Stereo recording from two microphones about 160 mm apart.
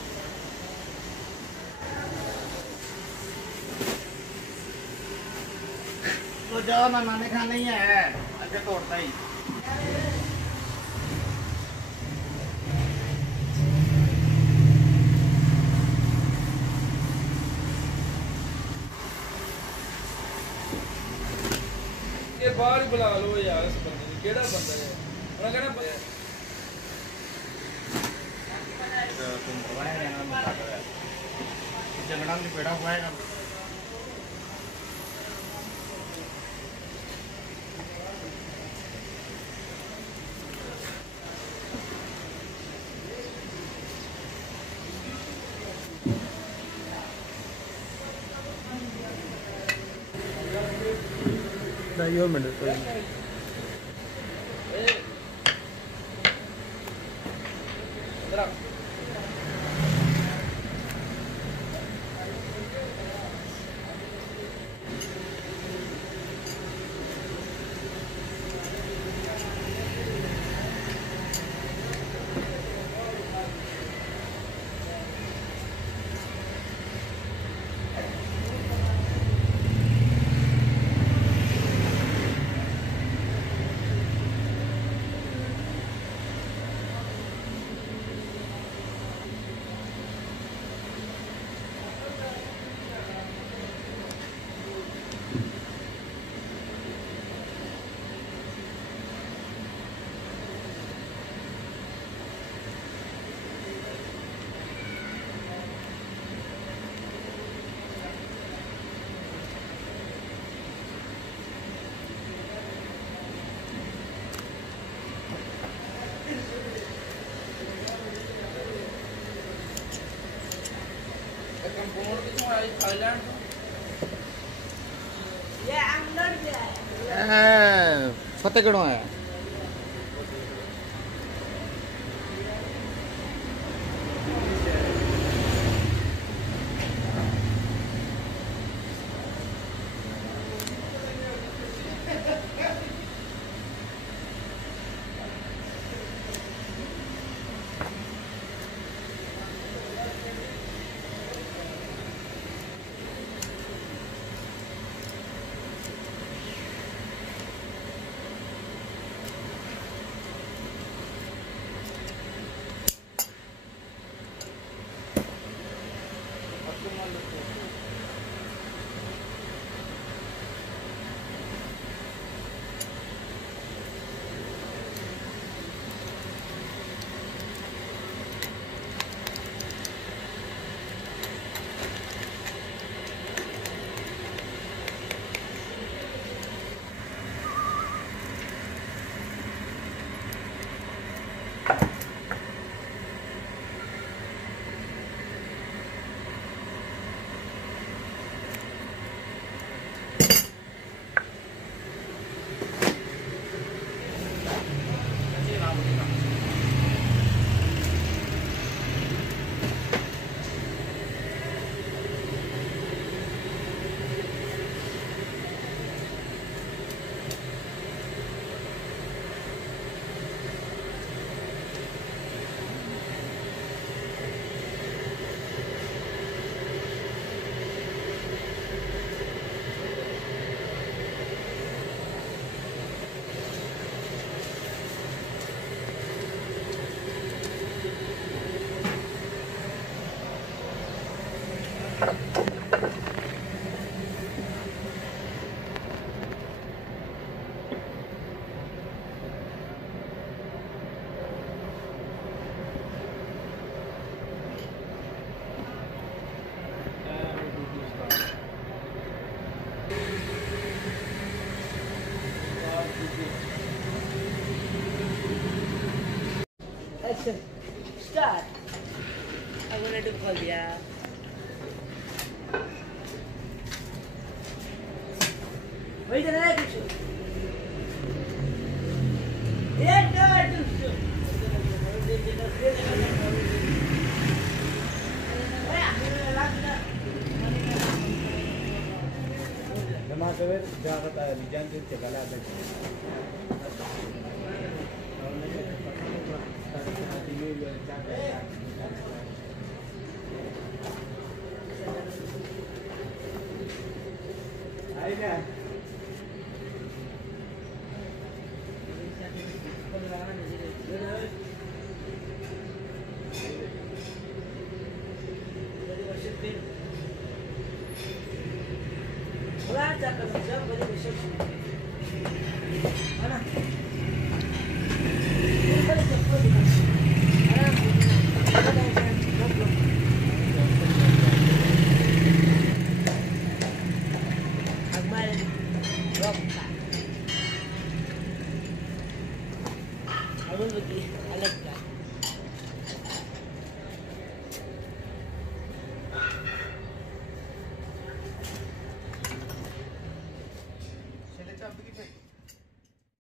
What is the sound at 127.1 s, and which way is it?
Speech, 20° right (ahead or behind).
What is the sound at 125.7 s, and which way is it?
Speech, 5° left (ahead or behind).